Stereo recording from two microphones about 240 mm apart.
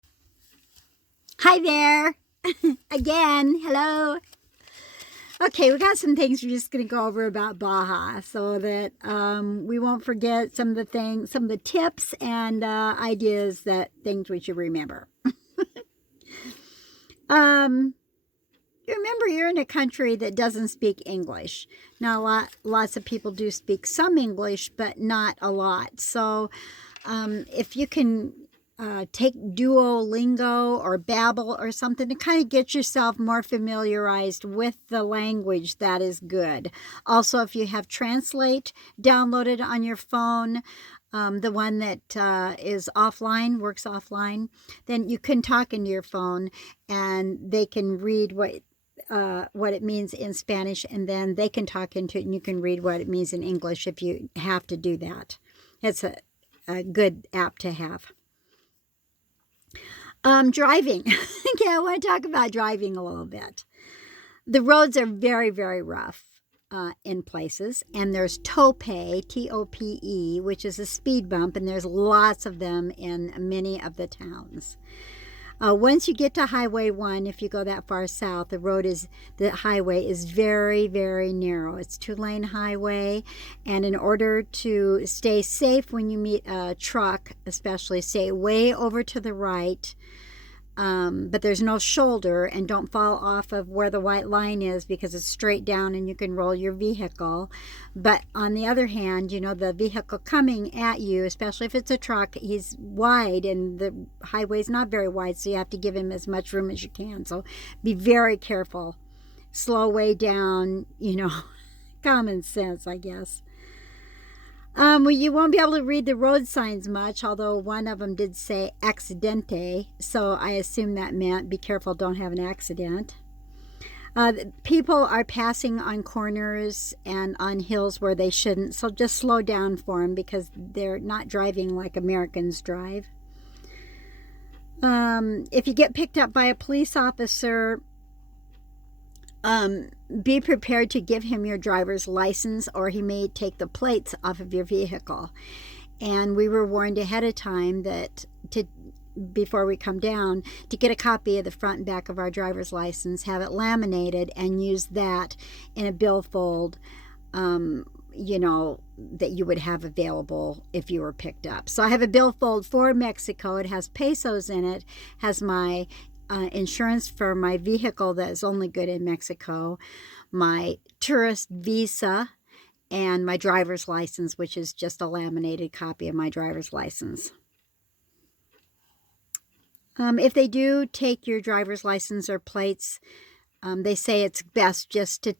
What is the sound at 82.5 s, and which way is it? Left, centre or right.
Speech, left.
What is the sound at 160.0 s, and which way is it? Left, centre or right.
Speech, left.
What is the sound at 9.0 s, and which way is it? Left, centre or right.
Speech, left.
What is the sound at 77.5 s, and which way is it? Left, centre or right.
Speech, left.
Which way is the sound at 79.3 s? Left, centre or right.
Left.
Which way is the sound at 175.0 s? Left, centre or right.
Left.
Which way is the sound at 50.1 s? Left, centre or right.
Centre.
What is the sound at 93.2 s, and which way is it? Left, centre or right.
Speech, left.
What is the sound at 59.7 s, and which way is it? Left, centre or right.
Whispering, centre.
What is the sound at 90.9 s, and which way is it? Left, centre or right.
Speech, centre.